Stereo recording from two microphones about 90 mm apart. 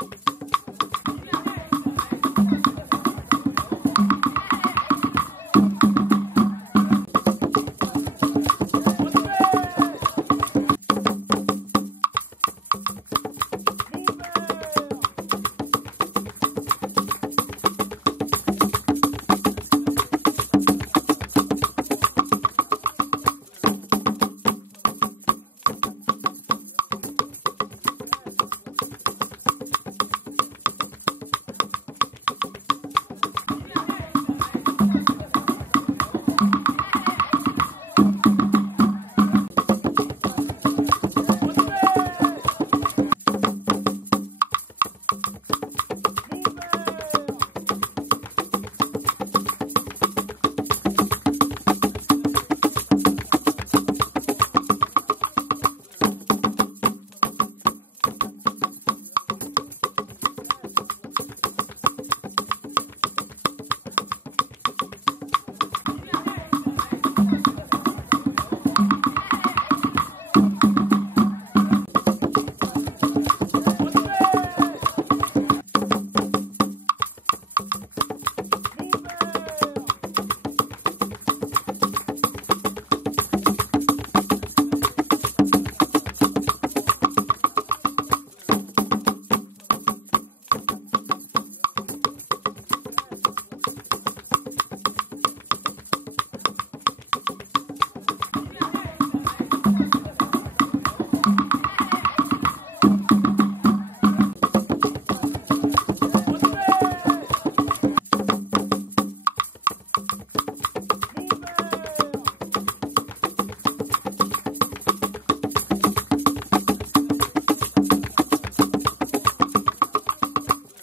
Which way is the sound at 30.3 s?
30° left (ahead or behind).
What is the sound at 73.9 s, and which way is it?
Music, 25° right (ahead or behind).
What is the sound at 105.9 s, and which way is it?
Music, 45° right (ahead or behind).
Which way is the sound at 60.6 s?
20° left (ahead or behind).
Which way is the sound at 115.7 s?
20° right (ahead or behind).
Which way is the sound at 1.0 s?
25° right (ahead or behind).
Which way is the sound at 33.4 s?
25° right (ahead or behind).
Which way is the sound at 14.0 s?
20° right (ahead or behind).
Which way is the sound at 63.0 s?
20° right (ahead or behind).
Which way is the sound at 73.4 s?
50° right (ahead or behind).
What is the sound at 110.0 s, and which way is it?
Music, 15° left (ahead or behind).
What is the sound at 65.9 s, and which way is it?
Music, 25° right (ahead or behind).